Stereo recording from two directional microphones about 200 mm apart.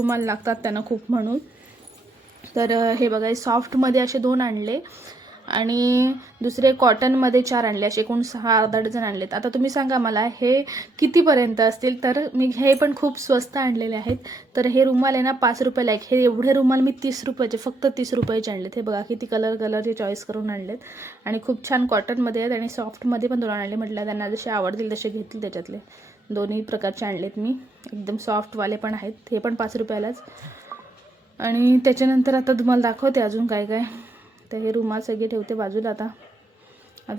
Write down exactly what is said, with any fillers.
रुमाल लागतात त्यांना खूप म्हणून. तर हे बघा सॉफ्टमध्ये असे दोन आणले आणि दुसरे कॉटनमध्ये चार आणले, असे एकूण सहा अर्धा डझन आणलेत. आता तुम्ही सांगा मला हे कितीपर्यंत असतील. तर मी हे पण खूप स्वस्त आणलेले आहेत. तर हे रुमाल आहे ना पाच रुपयाला एक. हे एवढे रुमाल मी तीस रुपयाचे फक्त तीस रुपयाचे आणलेत. हे बघा किती कलर कलरचे चॉईस करून आणलेत आणि खूप छान कॉटनमध्ये आहेत आणि सॉफ्टमध्ये पण दोन आणले. म्हटलं त्यांना जसे आवडतील तसे घेतील, त्याच्यातले दोन्ही प्रकारचे आणलेत मी. एकदम सॉफ्टवाले पण आहेत, हे पण पाच रुपयालाच. आणि त्याच्यानंतर आता तुम्हाला दाखवते अजून काय काय. तर हे रुमाल सगळे ठेवते बाजूला. आता आता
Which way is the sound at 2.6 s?
15° right (ahead or behind).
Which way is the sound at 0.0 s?
15° right (ahead or behind).